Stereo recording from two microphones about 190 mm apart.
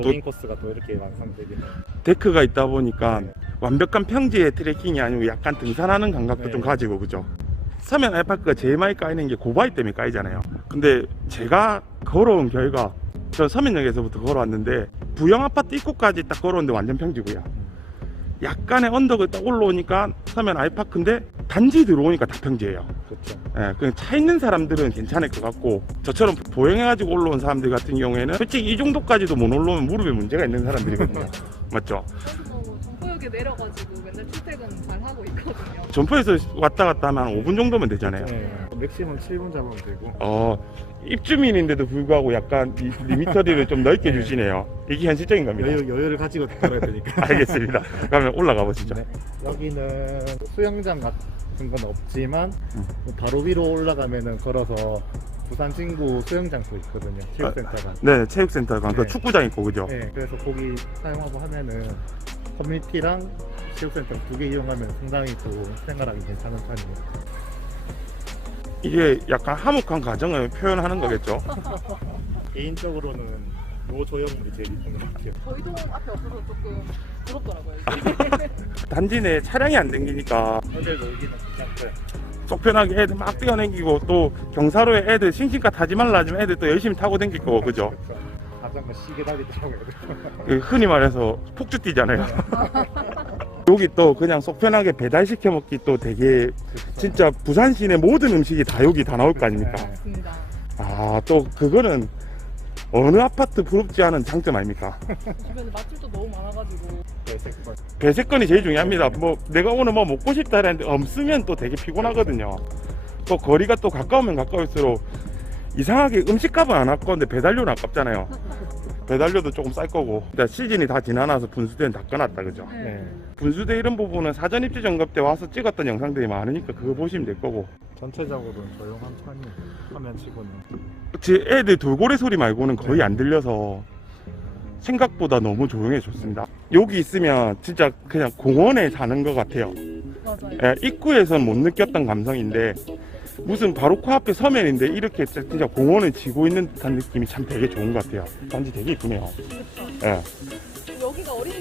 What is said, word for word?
메인 코스가 또 이렇게 완성되기는. 데크가 있다 보니까 네. 완벽한 평지의 트레킹이 아니고 약간 등산하는 감각도 네. 좀 가지고 그죠. 서면 아이파크가 제일 많이 까이는 게 고바위 때문에 까이잖아요. 근데 제가 걸어온 결과 저 서면역에서부터 걸어왔는데 부영 아파트 입구까지 딱 걸어오는데 완전 평지고요. 약간의 언덕을 딱 올라오니까 서면 아이파크인데 단지 들어오니까 다 평지예요. 그렇죠. 예, 그냥 차 있는 사람들은 괜찮을 것 같고 저처럼 보행해가지고 올라온 사람들 같은 경우에는 솔직히 이 정도까지도 못 올라오면 무릎에 문제가 있는 사람들이거든요. 맞죠? 전포역에 내려가지고 맨날 출퇴근 잘 하고 있거든요. 전포에서 왔다 갔다 하면 한 오 분 정도면 되잖아요. 네, 맥시멈 칠 분 잡으면 되고. 어, 입주민인데도 불구하고 약간 이 리미터리를 좀 넓게 네. 주시네요. 이게 현실적인 겁니다. 여유, 여유를 가지고 걸어야 되니까. 알겠습니다. 그러면 올라가 보시죠. 네, 여기는 수영장 같은 건 없지만 음. 바로 위로 올라가면은 걸어서 부산 진구 수영장도 있거든요. 체육센터가. 아, 네, 체육센터가. 네. 그 축구장 있고 그죠? 네, 그래서 거기 사용하고 하면은 커뮤니티랑 체육센터 두 개 이용하면 상당히 또 생활하기 괜찮은 편이에요. 이게 약간 화목한 가정을 표현하는 거겠죠? 개인적으로는 요 조형물이 제일 이쁜 것 같아요. 저희 동 앞에 없어서 조금 부럽더라고요. 단지 내 차량이 안 다니니까 애들 놀기는 괜찮고요. 속 편하게 애들 막 뛰어다니고 또 경사로에 애들 싱싱카 타지 말라 하지만 애들 또 열심히 타고 다닐 거고 그죠? 자전거 시계 달리더라고요. 흔히 말해서 폭주 뛰잖아요. 여기 또 그냥 속 편하게 배달시켜 먹기 또 되게 진짜 부산 시내 모든 음식이 다 여기 다 나올 거 아닙니까? 맞습니다. 아, 또 그거는 어느 아파트 부럽지 않은 장점 아닙니까? 주변에 맛집도 너무 많아가지고 배색권 배색권이 제일 중요합니다. 뭐 내가 오늘 뭐 먹고 싶다 했는데 없으면 또 되게 피곤하거든요. 또 거리가 또 가까우면 가까울수록 이상하게 음식값은 안 아까운데 배달료는 아깝잖아요. 배달료도 조금 쌀 거고 일단 시즌이 다 지나나서 분수대는 다 꺼놨다 그죠? 네. 분수대 이런 부분은 사전 입지 점검 때 와서 찍었던 영상들이 많으니까 그거 보시면 될 거고 전체적으로는 조용한 편이에요. 화면 치고는 제 애들 돌고래 소리 말고는 거의 네. 안 들려서 생각보다 너무 조용해 좋습니다. 여기 있으면 진짜 그냥 공원에 사는 것 같아요. 맞아요. 예, 입구에선 못 느꼈던 감성인데 무슨 바로 코앞에 서면인데 이렇게 진짜 공원을 지고 있는 듯한 느낌이 참 되게 좋은 것 같아요. 단지 되게 이쁘네요. 예. 여기가 어린이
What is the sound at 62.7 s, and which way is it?
Speech, 60° right (ahead or behind).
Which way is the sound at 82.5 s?
10° left (ahead or behind).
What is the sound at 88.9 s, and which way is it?
Speech, 55° right (ahead or behind).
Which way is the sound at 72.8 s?
45° right (ahead or behind).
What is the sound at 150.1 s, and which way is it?
Speech, 15° left (ahead or behind).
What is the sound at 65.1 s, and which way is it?
Speech, 65° right (ahead or behind).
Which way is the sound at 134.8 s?
5° left (ahead or behind).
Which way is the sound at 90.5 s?
5° left (ahead or behind).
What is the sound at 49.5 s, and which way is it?
A man's voice, 55° right (ahead or behind).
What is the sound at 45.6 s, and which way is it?
A man's voice, 50° right (ahead or behind).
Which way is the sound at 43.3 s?
5° right (ahead or behind).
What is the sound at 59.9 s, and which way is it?
Speech, 55° right (ahead or behind).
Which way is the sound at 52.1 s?
55° right (ahead or behind).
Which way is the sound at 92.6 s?
60° right (ahead or behind).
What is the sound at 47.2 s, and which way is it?
A man's voice, centre (ahead or behind).